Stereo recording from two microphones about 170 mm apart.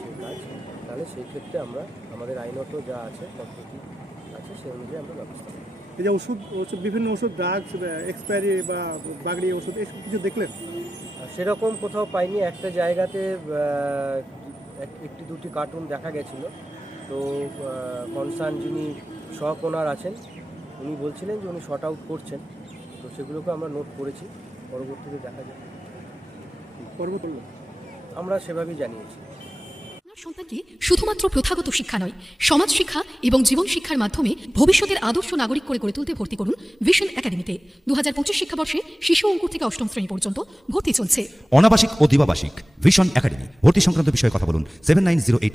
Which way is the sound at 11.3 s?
10° right (ahead or behind).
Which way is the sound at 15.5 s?
5° right (ahead or behind).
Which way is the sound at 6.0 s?
85° right.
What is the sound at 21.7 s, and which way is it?
Speech, 5° right (ahead or behind).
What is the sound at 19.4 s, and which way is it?
Speech, 10° right (ahead or behind).